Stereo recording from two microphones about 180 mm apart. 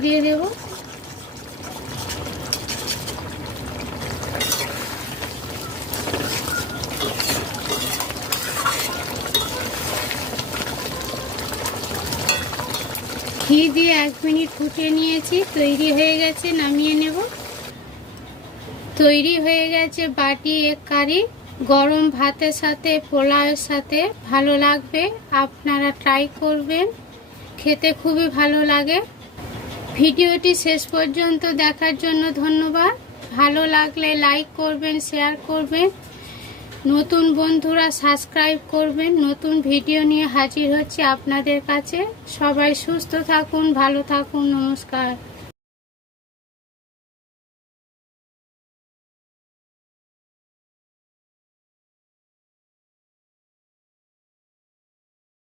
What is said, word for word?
দিয়ে দেব। ঘি দিয়ে এক মিনিট ফুটিয়ে নিয়েছি, তৈরি হয়ে গেছে, নামিয়ে নেব। তৈরি হয়ে গেছে বাটি এক কারি। গরম ভাতের সাথে পোলাওয়ের সাথে ভালো লাগবে, আপনারা ট্রাই করবেন, খেতে খুবই ভালো লাগে। ভিডিওটি শেষ পর্যন্ত দেখার জন্য ধন্যবাদ। ভালো লাগলে লাইক করবেন, শেয়ার করবেন, নতুন বন্ধুরা সাবস্ক্রাইব করবেন। নতুন ভিডিও নিয়ে হাজির হচ্ছে আপনাদের কাছে। সবাই সুস্থ থাকুন, ভালো থাকুন, নমস্কার।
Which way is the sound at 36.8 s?
50° left (ahead or behind).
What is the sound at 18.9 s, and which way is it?
Speech, 55° left (ahead or behind).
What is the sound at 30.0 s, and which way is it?
Speech, 55° left (ahead or behind).